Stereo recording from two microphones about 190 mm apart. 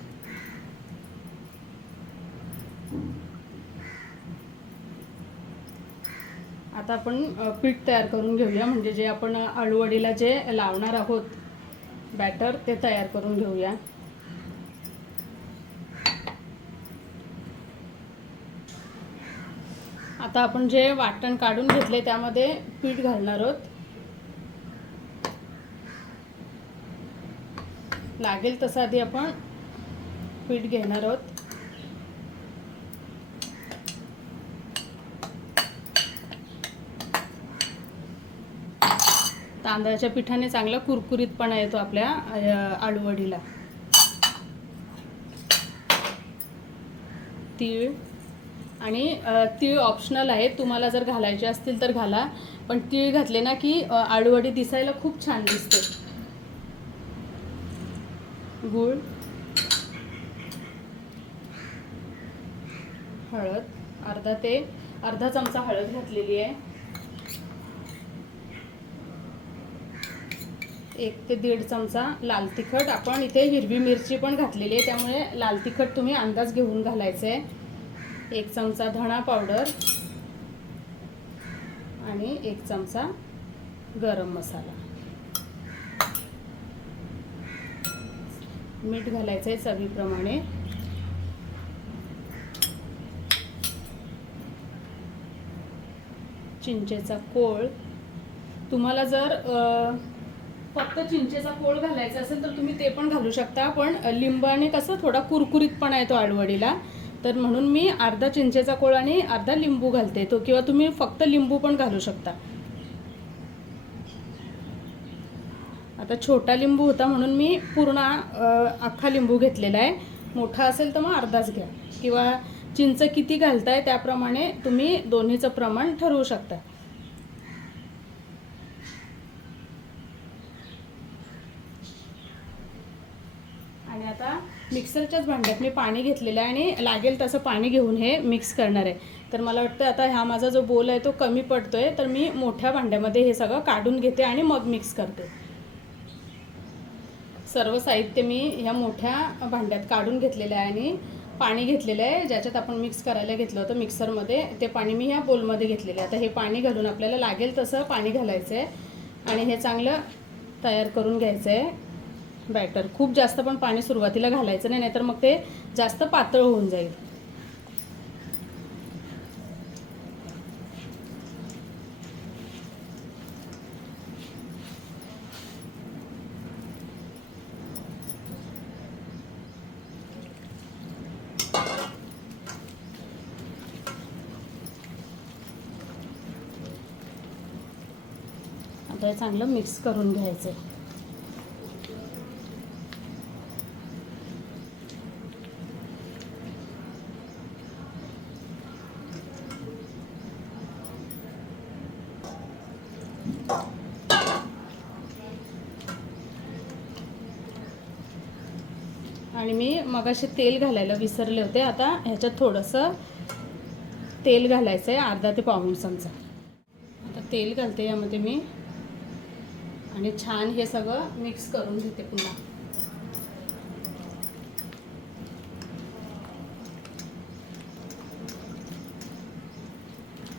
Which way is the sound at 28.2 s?
40° left (ahead or behind).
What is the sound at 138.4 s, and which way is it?
A woman's voice, 35° left (ahead or behind).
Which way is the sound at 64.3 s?
40° left (ahead or behind).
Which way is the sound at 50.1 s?
10° left (ahead or behind).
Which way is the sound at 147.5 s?
40° left (ahead or behind).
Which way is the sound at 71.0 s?
40° left (ahead or behind).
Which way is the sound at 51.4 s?
35° left (ahead or behind).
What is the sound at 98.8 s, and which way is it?
A woman's voice, 35° left (ahead or behind).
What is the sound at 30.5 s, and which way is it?
A woman's voice, 40° left (ahead or behind).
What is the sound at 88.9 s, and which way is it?
Speech, 40° left (ahead or behind).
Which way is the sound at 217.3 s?
35° left (ahead or behind).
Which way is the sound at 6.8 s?
35° left (ahead or behind).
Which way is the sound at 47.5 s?
5° left (ahead or behind).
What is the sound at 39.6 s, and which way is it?
A woman's voice, 30° left (ahead or behind).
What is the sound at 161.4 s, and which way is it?
A woman's voice, 35° left (ahead or behind).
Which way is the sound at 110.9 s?
35° left (ahead or behind).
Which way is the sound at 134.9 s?
45° left (ahead or behind).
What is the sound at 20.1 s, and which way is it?
Speech, 35° left (ahead or behind).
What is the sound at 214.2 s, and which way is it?
A woman's voice, 35° left (ahead or behind).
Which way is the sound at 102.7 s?
45° left (ahead or behind).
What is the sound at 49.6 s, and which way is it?
Speech, 35° left (ahead or behind).